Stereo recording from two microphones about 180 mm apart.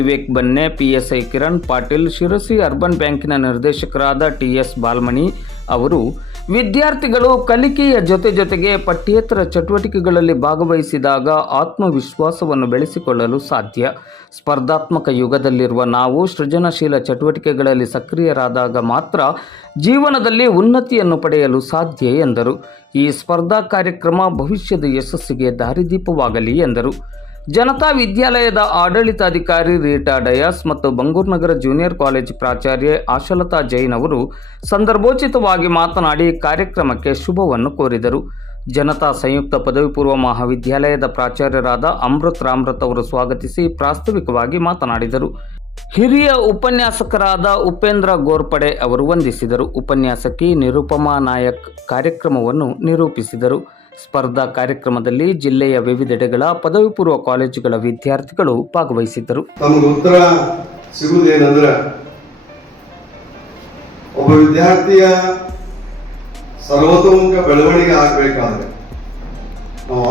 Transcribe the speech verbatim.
Vivek ಬನ್ನೆ, PSI Kiran Patil, Sirsi urban ಬ್ಯಾಂಕಿನ ನಿರ್ದೇಶಕರಾದ TS ಬಾಲ್ಮಣಿ ಅವರು ವಿದ್ಯಾರ್ಥಿಗಳು ಕಲಿಕೆಯ ಜೊತೆ ಜೊತೆಗೆ ಪಠ್ಯೇತರ ಚಟುವಟಿಕೆಗಳಲ್ಲಿ ಭಾಗವಹಿಸಿದಾಗ ಆತ್ಮವಿಶ್ವಾಸವನ್ನು ಬೆಳೆಸಿಕೊಳ್ಳಲು ಸಾಧ್ಯ. ಸ್ಪರ್ಧಾತ್ಮಕ ಯುಗದಲ್ಲಿರುವ ನಾವು ಸೃಜನಶೀಲ ಚಟುವಟಿಕೆಗಳಲ್ಲಿ ಸಕ್ರಿಯರಾದಾಗ ಮಾತ್ರ ಜೀವನದಲ್ಲಿ ಉನ್ನತಿಯನ್ನು ಪಡೆಯಲು ಸಾಧ್ಯ ಎಂದರು. ಈ ಸ್ಪರ್ಧಾ ಕಾರ್ಯಕ್ರಮ ಭವಿಷ್ಯದ ಯಶಸ್ಸಿಗೆ ದಾರಿದೀಪವಾಗಲಿ ಎಂದರು. ಜನತಾ ವಿದ್ಯಾಲಯದ ಆಡಳಿತಾಧಿಕಾರಿ ರೀಟಾ ಡಯಾಸ್ ಮತ್ತು ಬಂಗೂರುನಗರ ಜೂನಿಯರ್ ಕಾಲೇಜು ಪ್ರಾಚಾರ್ಯೆ ಆಶಲತಾ ಜೈನ್ ಅವರು ಸಂದರ್ಭೋಚಿತವಾಗಿ ಮಾತನಾಡಿ ಕಾರ್ಯಕ್ರಮಕ್ಕೆ ಶುಭವನ್ನು ಕೋರಿದರು. ಜನತಾ ಸಂಯುಕ್ತ ಪದವಿ ಪೂರ್ವ ಮಹಾವಿದ್ಯಾಲಯದ ಪ್ರಾಚಾರ್ಯರಾದ ಅಮೃತ್ ರಾಮರತ್ ಅವರು ಸ್ವಾಗತಿಸಿ ಪ್ರಾಸ್ತಾವಿಕವಾಗಿ ಮಾತನಾಡಿದರು. ಹಿರಿಯ ಉಪನ್ಯಾಸಕರಾದ ಉಪೇಂದ್ರ ಗೋರ್ಪಡೆ ಅವರು ವಂದಿಸಿದರು. ಉಪನ್ಯಾಸಕಿ ನಿರುಪಮಾ ನಾಯಕ್ ಕಾರ್ಯಕ್ರಮವನ್ನು ನಿರೂಪಿಸಿದರು. ಸ್ಪರ್ಧಾ ಕಾರ್ಯಕ್ರಮದಲ್ಲಿ ಜಿಲ್ಲೆಯ ವಿವಿಧೆಡೆಗಳ ಪದವಿ ಪೂರ್ವ ಕಾಲೇಜುಗಳ ವಿದ್ಯಾರ್ಥಿಗಳು ಭಾಗವಹಿಸಿದ್ದರು. ತಮಗೆ ಉತ್ತರ ಸಿಗುವುದೇನೆಂದ್ರೆ, ಒಬ್ಬ ವಿದ್ಯಾರ್ಥಿಯ ಸರ್ವತೋಮುಖ ಬೆಳವಣಿಗೆ ಆಗಬೇಕಾದ್ರೆ ನಾವು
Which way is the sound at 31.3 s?
20° left (ahead or behind).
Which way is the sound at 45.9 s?
40° left (ahead or behind).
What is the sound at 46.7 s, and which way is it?
Speech, 40° left (ahead or behind).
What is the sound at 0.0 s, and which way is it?
A man's voice, 30° left (ahead or behind).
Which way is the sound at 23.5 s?
25° left (ahead or behind).